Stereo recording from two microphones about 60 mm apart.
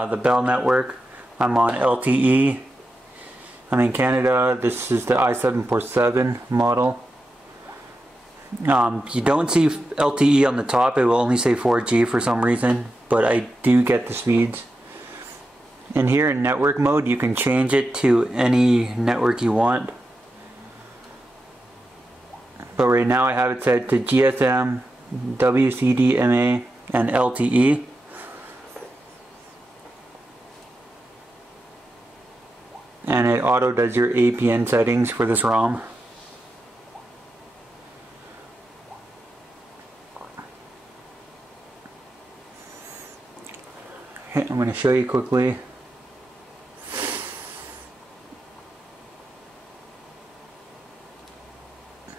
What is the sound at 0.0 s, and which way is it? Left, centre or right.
Speech, right.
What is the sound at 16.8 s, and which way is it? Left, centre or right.
Speech, right.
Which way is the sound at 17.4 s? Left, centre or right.
Right.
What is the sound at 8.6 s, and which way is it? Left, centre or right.
Speech, right.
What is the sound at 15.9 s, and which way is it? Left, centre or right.
Speech, right.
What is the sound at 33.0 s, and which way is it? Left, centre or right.
Speech, right.